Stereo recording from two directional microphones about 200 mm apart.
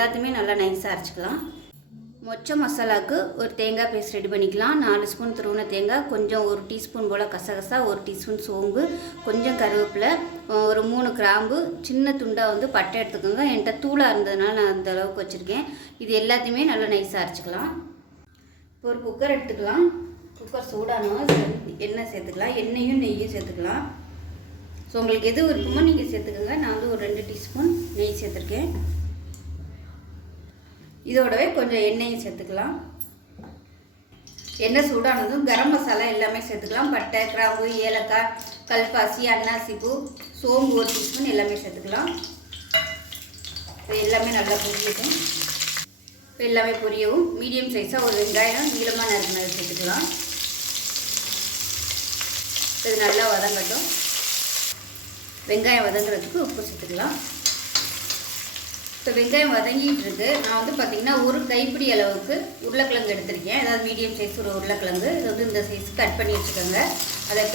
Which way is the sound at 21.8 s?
60° right (ahead or behind).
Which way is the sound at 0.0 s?
50° right (ahead or behind).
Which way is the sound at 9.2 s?
60° right (ahead or behind).